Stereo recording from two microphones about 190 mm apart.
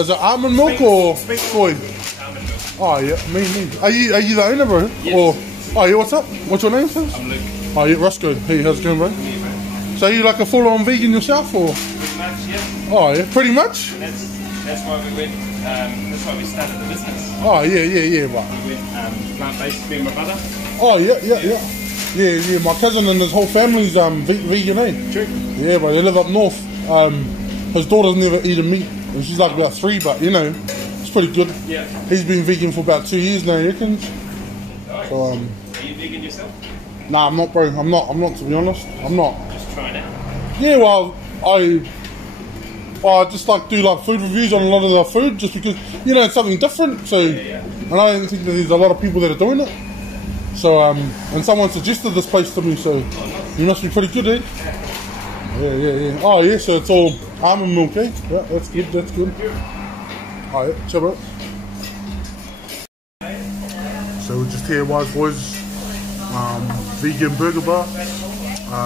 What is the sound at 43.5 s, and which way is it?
A man's voice, 30° right (ahead or behind).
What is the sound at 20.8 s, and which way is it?
Speech, 35° right (ahead or behind).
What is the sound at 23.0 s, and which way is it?
A man's voice, 35° right (ahead or behind).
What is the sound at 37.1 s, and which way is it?
A man's voice, 35° right (ahead or behind).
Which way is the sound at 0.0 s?
25° right (ahead or behind).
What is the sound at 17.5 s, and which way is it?
Speech, 25° right (ahead or behind).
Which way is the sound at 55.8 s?
35° right (ahead or behind).